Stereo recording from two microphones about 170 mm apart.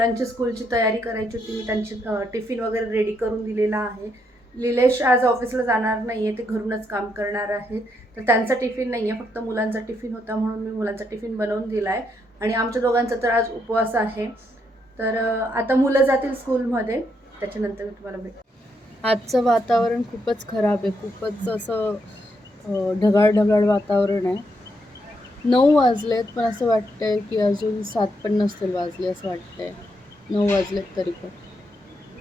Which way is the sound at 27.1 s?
20° left (ahead or behind).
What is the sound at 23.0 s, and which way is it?
Speech, 20° left (ahead or behind).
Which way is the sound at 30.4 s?
20° left (ahead or behind).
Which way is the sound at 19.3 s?
Centre (ahead or behind).